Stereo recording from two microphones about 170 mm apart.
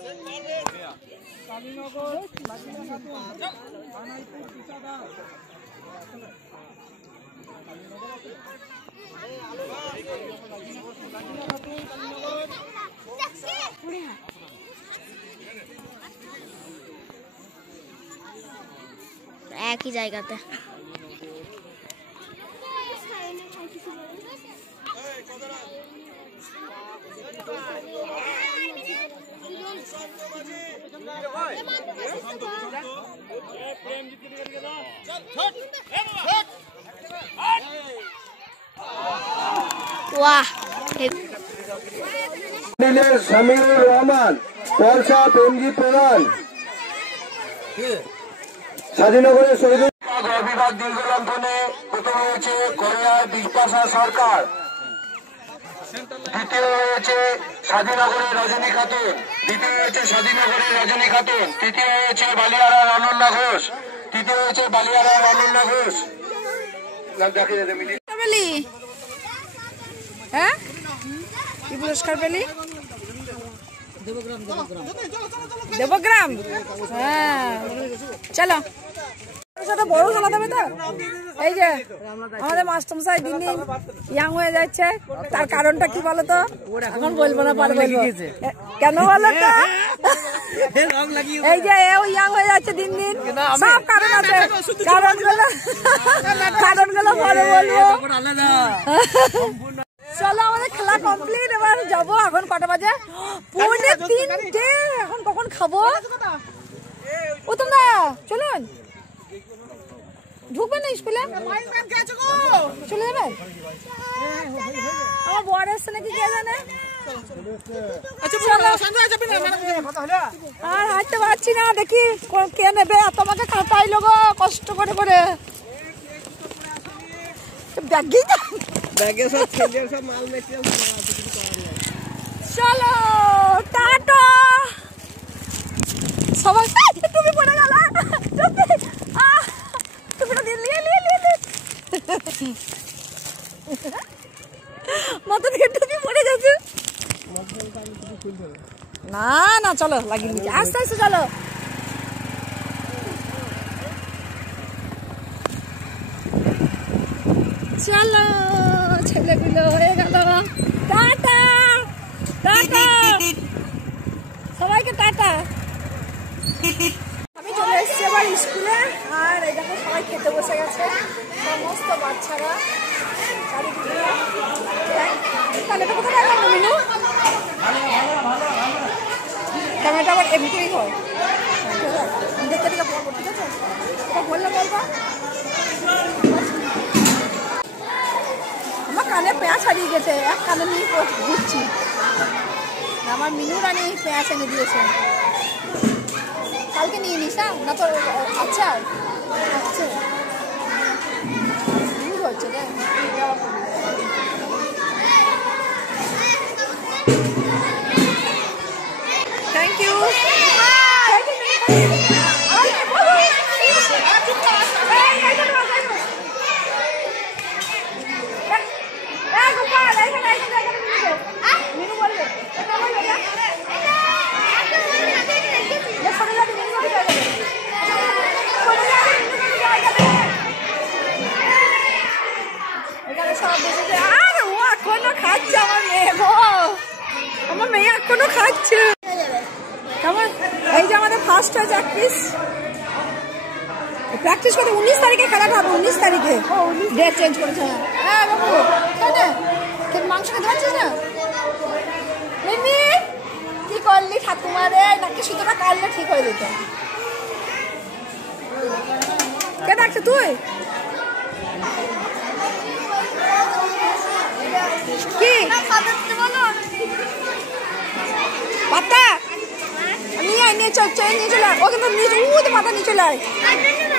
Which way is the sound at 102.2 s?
5° left (ahead or behind).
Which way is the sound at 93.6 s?
15° right (ahead or behind).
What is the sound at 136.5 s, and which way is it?
Speech, centre (ahead or behind).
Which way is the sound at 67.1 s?
55° left (ahead or behind).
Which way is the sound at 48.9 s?
50° left (ahead or behind).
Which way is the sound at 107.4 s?
5° left (ahead or behind).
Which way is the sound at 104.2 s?
35° right (ahead or behind).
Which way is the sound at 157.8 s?
40° right (ahead or behind).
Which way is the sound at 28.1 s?
50° left (ahead or behind).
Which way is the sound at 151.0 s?
Centre (ahead or behind).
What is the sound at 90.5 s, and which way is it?
Speech, 65° right (ahead or behind).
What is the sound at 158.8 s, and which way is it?
Vehicle, 50° right (ahead or behind).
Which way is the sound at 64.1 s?
15° left (ahead or behind).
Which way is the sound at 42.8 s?
55° left (ahead or behind).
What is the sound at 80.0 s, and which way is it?
Speech, 5° right (ahead or behind).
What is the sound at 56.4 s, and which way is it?
A man's voice, 5° left (ahead or behind).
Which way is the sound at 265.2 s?
5° right (ahead or behind).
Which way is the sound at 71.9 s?
Centre (ahead or behind).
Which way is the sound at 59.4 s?
55° right (ahead or behind).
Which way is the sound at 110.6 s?
Centre (ahead or behind).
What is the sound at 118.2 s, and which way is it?
Speech, 35° left (ahead or behind).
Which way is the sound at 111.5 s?
90° right.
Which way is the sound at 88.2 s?
10° right (ahead or behind).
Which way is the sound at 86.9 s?
30° right (ahead or behind).